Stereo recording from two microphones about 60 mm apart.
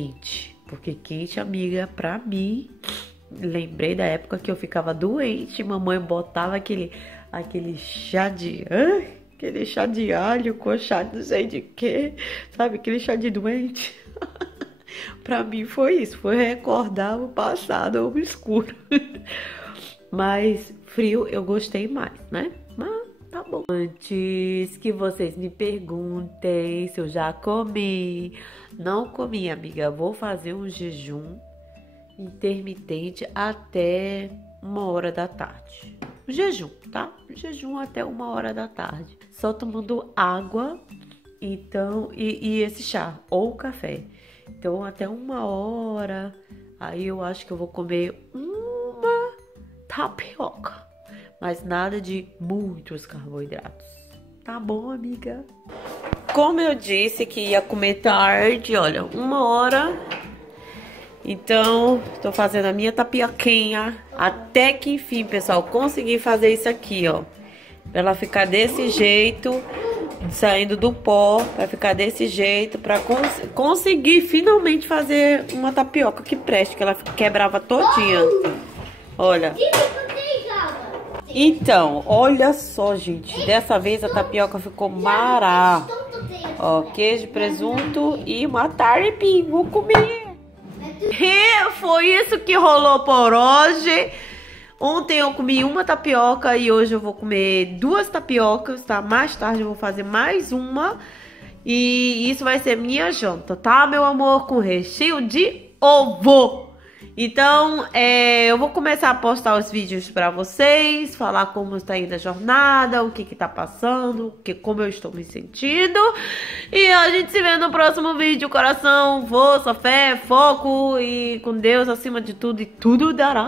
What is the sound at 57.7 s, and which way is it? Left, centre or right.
Speech, left.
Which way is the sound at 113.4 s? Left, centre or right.
Left.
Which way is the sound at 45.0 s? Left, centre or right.
Centre.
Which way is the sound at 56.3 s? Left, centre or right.
Centre.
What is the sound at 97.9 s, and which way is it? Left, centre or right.
A woman's voice, centre.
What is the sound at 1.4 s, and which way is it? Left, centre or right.
Speech, centre.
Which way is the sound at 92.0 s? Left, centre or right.
Left.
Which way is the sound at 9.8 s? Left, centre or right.
Centre.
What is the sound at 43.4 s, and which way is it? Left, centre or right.
Speech, left.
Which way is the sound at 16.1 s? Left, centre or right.
Centre.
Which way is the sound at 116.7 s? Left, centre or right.
Centre.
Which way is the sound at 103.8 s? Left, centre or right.
Left.